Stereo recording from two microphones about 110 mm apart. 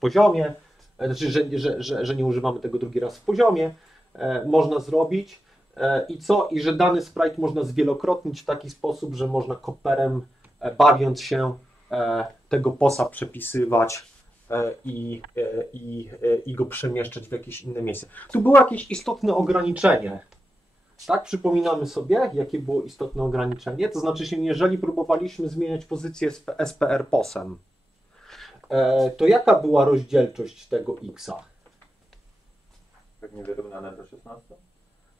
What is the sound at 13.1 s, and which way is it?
Speech, 15° left (ahead or behind).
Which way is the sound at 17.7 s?
20° left (ahead or behind).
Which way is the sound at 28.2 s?
Centre (ahead or behind).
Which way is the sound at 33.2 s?
15° left (ahead or behind).